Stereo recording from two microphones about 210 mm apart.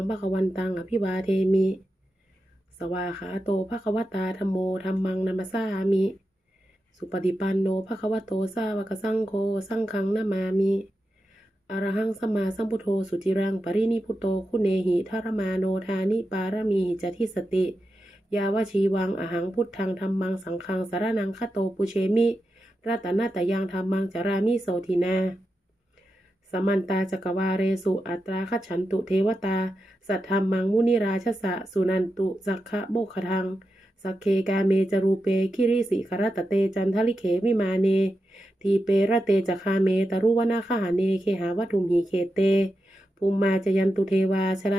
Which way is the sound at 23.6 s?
35° left (ahead or behind).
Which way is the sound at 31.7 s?
30° left (ahead or behind).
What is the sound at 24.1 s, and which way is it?
Speech, 5° right (ahead or behind).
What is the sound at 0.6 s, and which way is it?
Speech, 5° right (ahead or behind).